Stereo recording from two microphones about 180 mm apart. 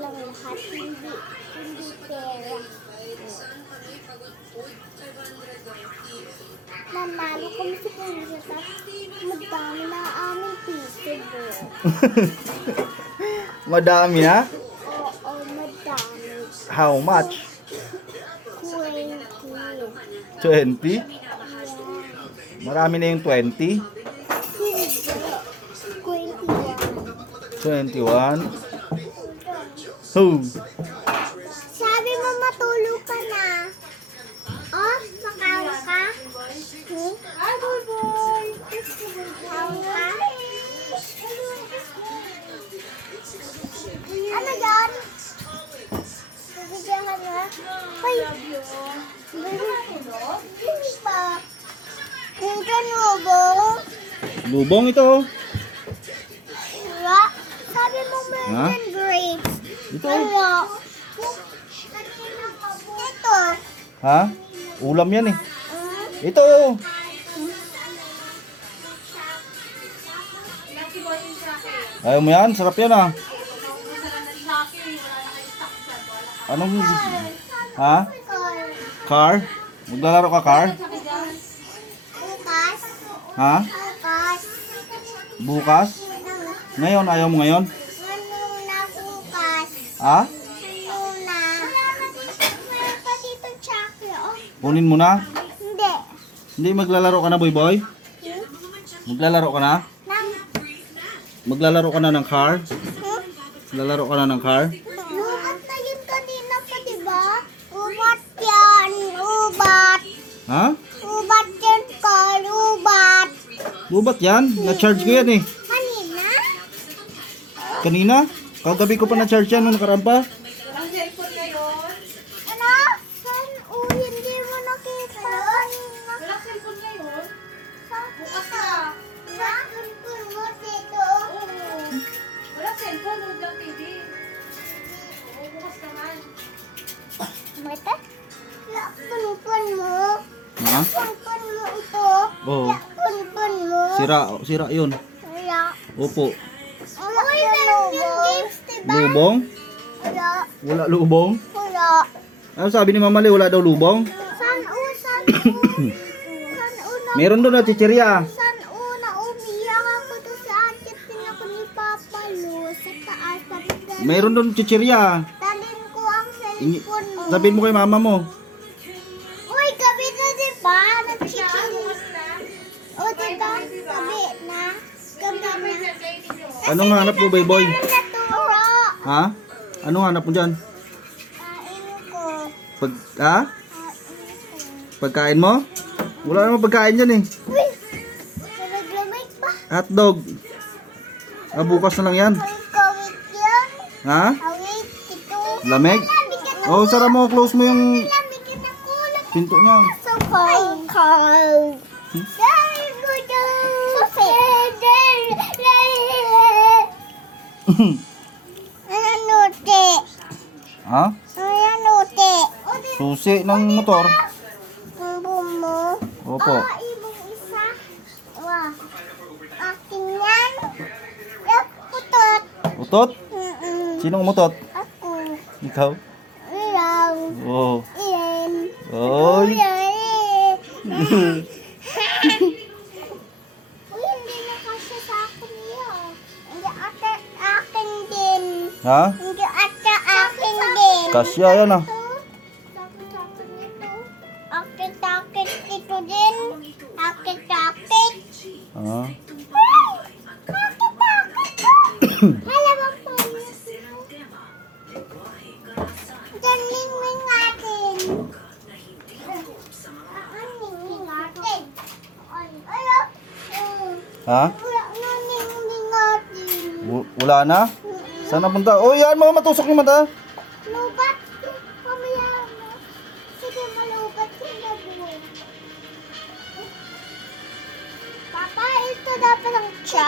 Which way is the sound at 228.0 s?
15° left (ahead or behind).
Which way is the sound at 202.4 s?
5° left (ahead or behind).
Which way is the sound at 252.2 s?
20° left (ahead or behind).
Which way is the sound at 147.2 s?
25° left (ahead or behind).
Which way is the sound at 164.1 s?
25° left (ahead or behind).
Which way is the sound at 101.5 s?
30° left (ahead or behind).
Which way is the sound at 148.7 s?
30° left (ahead or behind).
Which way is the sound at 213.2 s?
25° left (ahead or behind).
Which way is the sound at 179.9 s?
20° left (ahead or behind).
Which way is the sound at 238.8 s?
10° left (ahead or behind).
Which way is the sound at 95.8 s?
15° left (ahead or behind).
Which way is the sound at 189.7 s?
15° left (ahead or behind).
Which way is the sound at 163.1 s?
25° left (ahead or behind).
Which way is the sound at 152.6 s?
20° left (ahead or behind).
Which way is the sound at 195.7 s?
10° left (ahead or behind).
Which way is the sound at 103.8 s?
30° left (ahead or behind).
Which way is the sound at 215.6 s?
15° left (ahead or behind).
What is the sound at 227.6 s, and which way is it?
Speech, 25° left (ahead or behind).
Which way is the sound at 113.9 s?
35° left (ahead or behind).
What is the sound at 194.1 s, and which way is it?
Speech, 15° left (ahead or behind).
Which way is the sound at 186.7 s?
20° left (ahead or behind).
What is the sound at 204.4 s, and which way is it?
Child singing, 15° left (ahead or behind).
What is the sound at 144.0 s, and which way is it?
Speech, 20° left (ahead or behind).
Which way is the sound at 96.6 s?
35° left (ahead or behind).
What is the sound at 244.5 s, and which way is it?
Child singing, centre (ahead or behind).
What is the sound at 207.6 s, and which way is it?
Music, 30° left (ahead or behind).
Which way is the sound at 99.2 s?
30° left (ahead or behind).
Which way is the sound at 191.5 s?
20° left (ahead or behind).